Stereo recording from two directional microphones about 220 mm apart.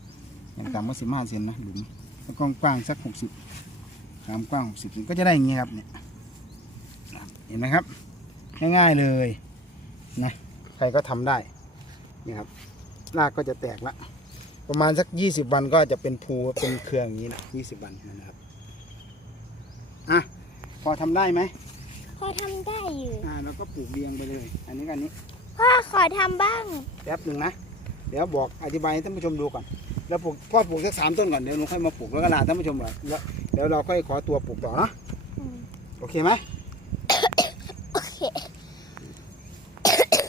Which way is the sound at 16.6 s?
15° left (ahead or behind).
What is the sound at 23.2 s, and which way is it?
Speech, 50° left (ahead or behind).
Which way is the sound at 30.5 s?
45° left (ahead or behind).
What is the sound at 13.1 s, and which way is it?
Speech, 20° left (ahead or behind).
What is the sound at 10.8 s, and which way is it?
Speech, 20° left (ahead or behind).